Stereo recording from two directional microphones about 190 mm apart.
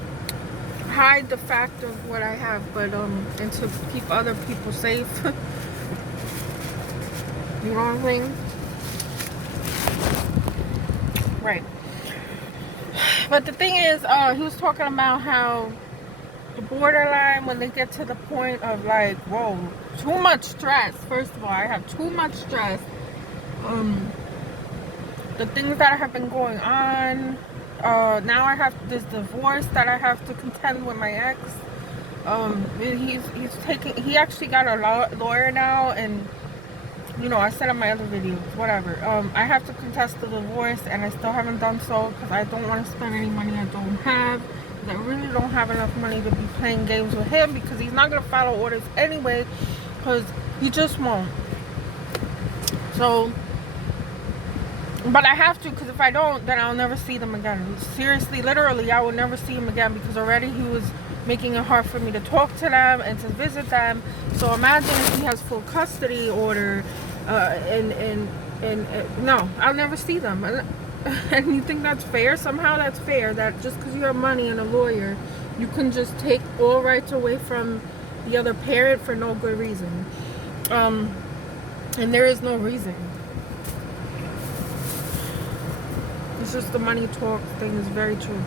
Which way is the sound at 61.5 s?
20° right (ahead or behind).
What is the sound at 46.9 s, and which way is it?
Speech, 20° right (ahead or behind).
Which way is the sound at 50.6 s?
20° right (ahead or behind).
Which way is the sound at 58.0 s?
15° right (ahead or behind).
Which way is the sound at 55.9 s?
20° right (ahead or behind).